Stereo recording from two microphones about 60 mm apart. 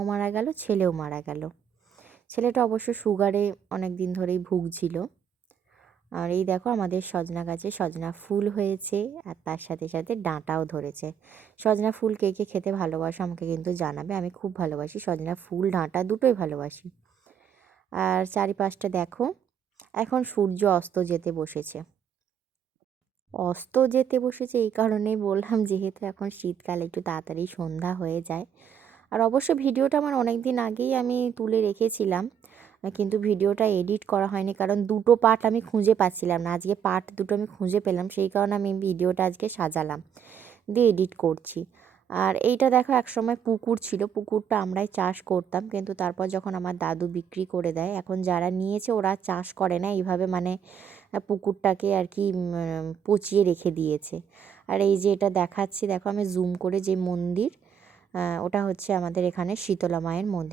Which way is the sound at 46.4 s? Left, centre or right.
Centre.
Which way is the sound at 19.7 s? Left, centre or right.
Right.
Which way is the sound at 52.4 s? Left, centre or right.
Centre.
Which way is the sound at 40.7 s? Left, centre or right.
Right.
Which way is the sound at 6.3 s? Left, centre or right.
Right.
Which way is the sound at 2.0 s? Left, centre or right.
Right.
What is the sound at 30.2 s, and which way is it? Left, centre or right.
A woman's voice, right.